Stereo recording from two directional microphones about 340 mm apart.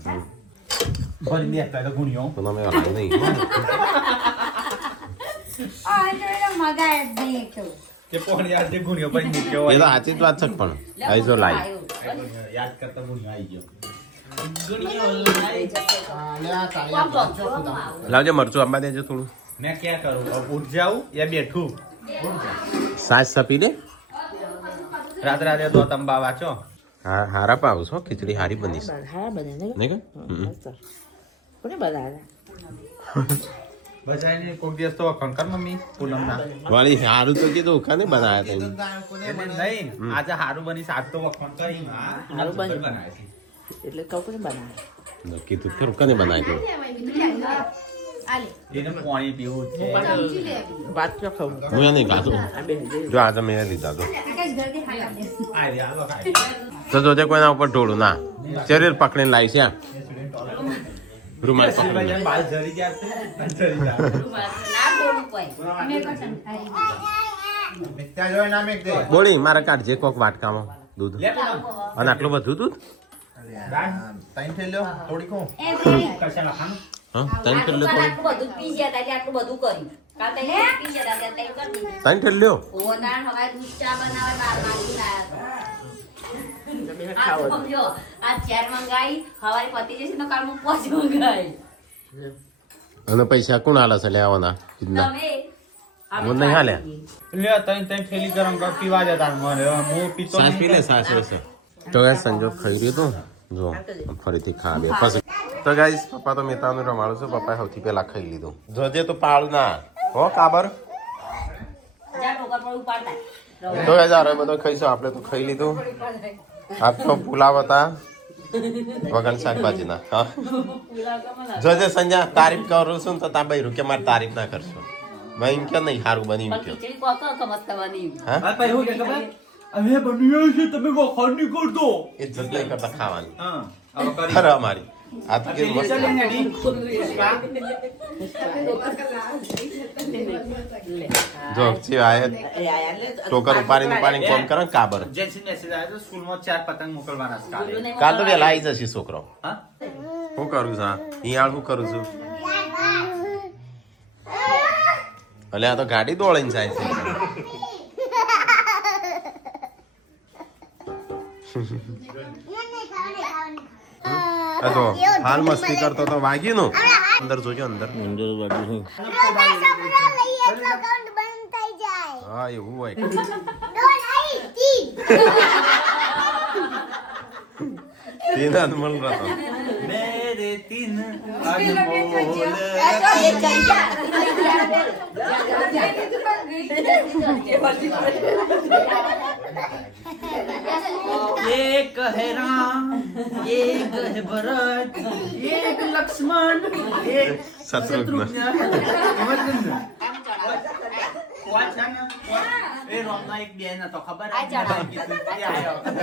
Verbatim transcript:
Bani niyetlerde konuyor. Buna mı yalan değil. Ah, no, no, maga नहीं तो. ये कौन याद है गुनिया बनी नहीं क्यों? ये तो आचित बात तक पढ़ो. ऐसो लाई. याद करता गुनिया आई जो. गुनिया लाई. लाओ मरचू अम्मा दे जो थोड़ा. मैं क्या करूँ? अब उठ जाऊँ या बैठूँ? सास सपी दे. रात रात दो तंबा वाचो. हाँ हारा पाऊस हो खिचड़ी हारी बनी. हारा बने नहीं? नहीं क्या? कोने बनाया? बजाने कोई दिवस तो कंकर मम्मी पूनम ना वाली हारू तो जी तो खाने बनाया था नहीं आज हारू बनी साथ तो कंकर ही हारू बनी बनाया थी એટલે કોને બનાયા નક્કી તો ફર કોને બનાવી દો આલે એને પાણી પીવું છે વાત તો ખાવ હું એને ગાતો જો આ તમે લીધા તો આકાશ જલ્દી ખાઈ લે આ રે આલો ખાઈ તો જો તે કોઈના ઉપર ઢોળું ના શરીર પકડીને લાવી છે રૂમાલ પકડીને બાલ જરી ગયા છે જરી ગયા ના બોલું કોઈ મે કસન ખાઈ મિત્યા જોય ના મેક દે બોલી મારા કાઢ જે કોક વાટકામાં દૂધ અને આટલું બધું દૂધ ટાઈમ થઈ લ્યો થોડી કો કશા લખાનું હા ટાઈમ થઈ લ્યો આટલું બધું પી ગયા તા આટલું બધું કરી કાલ તઈ પી ગયા તા તઈ કરી દીધું ટાઈમ થઈ લ્યો ઓ ના હવે દૂધ ચા બનાવે બાર માંગી લાયા આ સમજો આ ચાર મંગાઈ હવારી પતિ જશે તો કાલ મુ પાંચ મંગાઈ અને પૈસા કોણ આલા છે લેવાના તમે હું નહીં હાલે લે તઈ તઈ થેલી ગરમ કર પીવા જતા મને હું પીતો સાસ પી લે સાસ છે તો ગાઈસ સંજોગ ખાઈ રહ્યો તો જો ફરીથી ખા બે પછી તો ગાઈસ પપ્પા તો મેતાનું રમાડું છું પપ્પાએ સૌથી પહેલા ખાઈ લીધું જોજે તો પાળું ના હો કાબર જા ટોકર પર ઉપાડતા તો ગાઈસ આ બધો ખાઈશું આપણે તો ખાઈ લીધું આ તો પુલાવ હતા વગન શાકભાજીના હા જોજે સંજા તારીફ કરું છું તો તા બૈરું કે મારી તારીફ ના કરશો મેં એમ કે નહીં સારું બની એમ કે ખીચડી કોકો કમત કરવાની હા ભાઈ હું કે ખબર અમે બન્યો છે તમે વખાણ નહીં કરતો ઇજ્જત નહીં કરતા ખાવાની હા હવે કરી ખરા મારી આ તો કે મસ્ત જો છી આયે ટોકર ઉપાડીને પાણી કોમ કરે કાબર જેસી મેસેજ આયો સ્કૂલ માં ચાર પતંગ મોકલવાના છે કાલ તો વેલા આવી જશે છોકરો હા હું કરું છું ઈયાળ હું કરું છું અલે આ તો ગાડી દોડીને જાય છે તો હાલ મસ્તી કરતો તો વાગી નો અંદર જોજો અંદર અંદર વાગ્યું હા એવું હોય तीन अनमोल रहा मेरे तीन अनमोल एक है राम एक है भरत एक लक्ष्मण एक शत्रुघ्न एक बेन तो खबर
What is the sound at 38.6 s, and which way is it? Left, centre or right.
Speech, centre.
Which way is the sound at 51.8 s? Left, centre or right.
Centre.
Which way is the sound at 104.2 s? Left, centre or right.
Centre.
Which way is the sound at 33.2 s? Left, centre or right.
Centre.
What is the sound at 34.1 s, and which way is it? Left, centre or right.
Speech, right.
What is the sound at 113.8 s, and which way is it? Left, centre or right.
A man's voice, centre.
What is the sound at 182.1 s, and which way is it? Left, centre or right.
Speech, centre.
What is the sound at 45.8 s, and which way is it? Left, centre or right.
Speech, centre.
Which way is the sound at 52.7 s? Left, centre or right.
Centre.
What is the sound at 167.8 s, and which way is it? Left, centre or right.
A child's voice, centre.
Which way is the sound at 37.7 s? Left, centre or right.
Centre.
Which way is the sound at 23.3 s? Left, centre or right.
Centre.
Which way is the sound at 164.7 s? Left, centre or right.
Centre.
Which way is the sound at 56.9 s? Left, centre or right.
Centre.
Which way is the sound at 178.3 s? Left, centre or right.
Centre.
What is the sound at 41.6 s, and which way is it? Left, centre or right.
Speech, right.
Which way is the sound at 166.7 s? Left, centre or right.
Left.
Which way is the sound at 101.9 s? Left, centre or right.
Centre.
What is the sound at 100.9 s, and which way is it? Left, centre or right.
Speech, right.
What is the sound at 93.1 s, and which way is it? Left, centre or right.
Speech, centre.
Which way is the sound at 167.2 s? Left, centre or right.
Centre.